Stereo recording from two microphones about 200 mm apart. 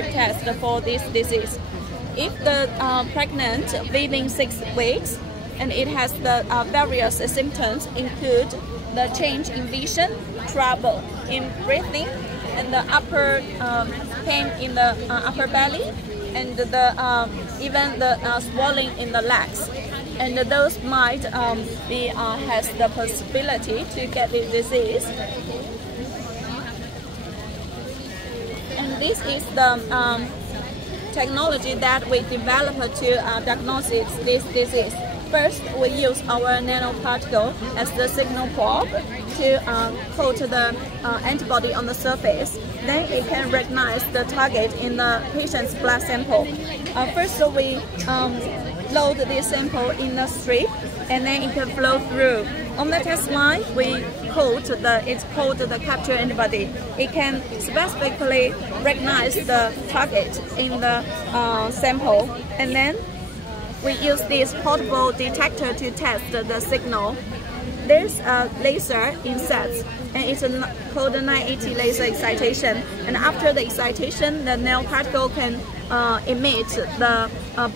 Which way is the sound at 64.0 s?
10° right (ahead or behind).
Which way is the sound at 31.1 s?
25° right (ahead or behind).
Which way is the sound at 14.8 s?
25° right (ahead or behind).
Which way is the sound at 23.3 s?
20° right (ahead or behind).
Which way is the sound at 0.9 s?
20° right (ahead or behind).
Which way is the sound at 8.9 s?
15° right (ahead or behind).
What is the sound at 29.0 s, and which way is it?
Speech, 20° right (ahead or behind).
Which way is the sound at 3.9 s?
65° right (ahead or behind).